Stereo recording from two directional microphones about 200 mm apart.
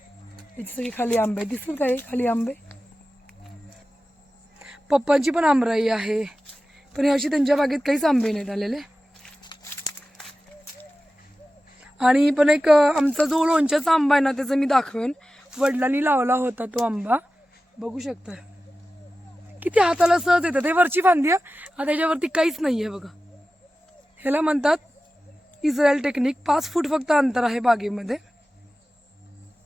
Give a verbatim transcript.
इथे सगळे खाली आंबे दिसत काय खाली आंबे. पप्पांची पण आंबराई आहे, पण यावर्षी त्यांच्या बागेत काहीच आंबे नाहीत आलेले. आणि पण एक आमचा जो लोणच्याचा आंबा आहे ना त्याचं मी दाखवेन. वडिलांनी लावला होता तो आंबा, बघू शकता किती हाताला सहज येतं. ते वरची फांदी आहे, त्याच्यावरती काहीच नाही आहे बघा. ह्याला म्हणतात इस्रायल टेक्निक. पाच फूट फक्त अंतर आहे बागेमध्ये.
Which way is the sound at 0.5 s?
10° left (ahead or behind).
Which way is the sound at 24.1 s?
10° right (ahead or behind).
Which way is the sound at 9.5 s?
20° left (ahead or behind).